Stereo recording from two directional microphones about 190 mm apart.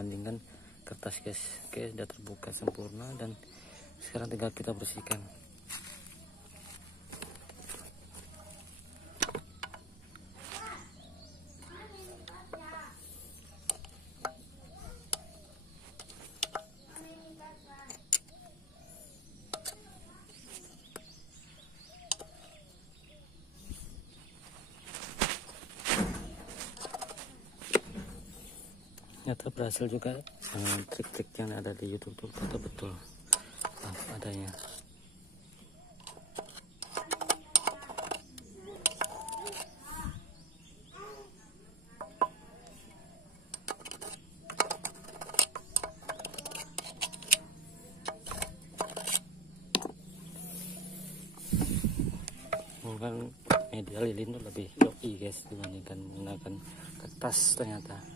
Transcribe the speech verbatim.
bandingkan kertas guys. Oke, sudah terbuka sempurna dan sekarang tinggal kita bersihkan. Ternyata berhasil juga. Trik-trik yang ada di YouTube itu betul-betul apa adanya. Menggunakan media lilin itu lebih yoi guys dibandingkan menggunakan kertas ternyata.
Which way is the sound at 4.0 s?
Centre (ahead or behind).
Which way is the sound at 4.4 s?
10° left (ahead or behind).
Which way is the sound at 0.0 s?
10° left (ahead or behind).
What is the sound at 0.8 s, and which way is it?
Speech, 5° left (ahead or behind).